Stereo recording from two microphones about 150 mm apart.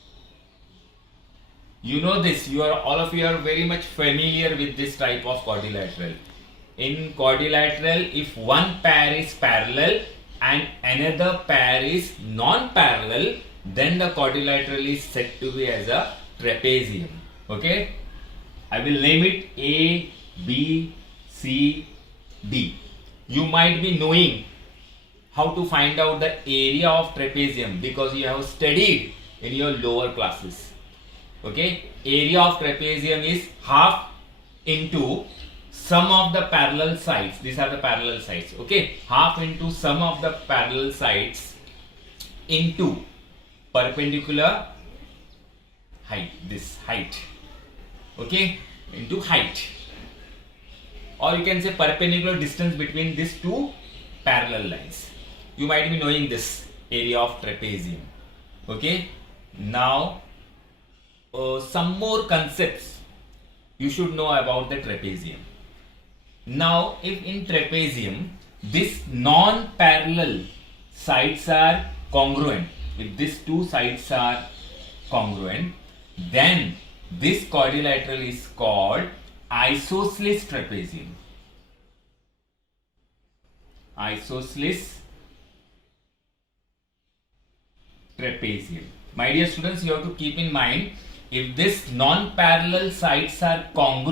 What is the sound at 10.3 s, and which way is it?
Speech, 25° right (ahead or behind).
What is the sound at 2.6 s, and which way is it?
Speech, 35° right (ahead or behind).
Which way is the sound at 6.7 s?
35° right (ahead or behind).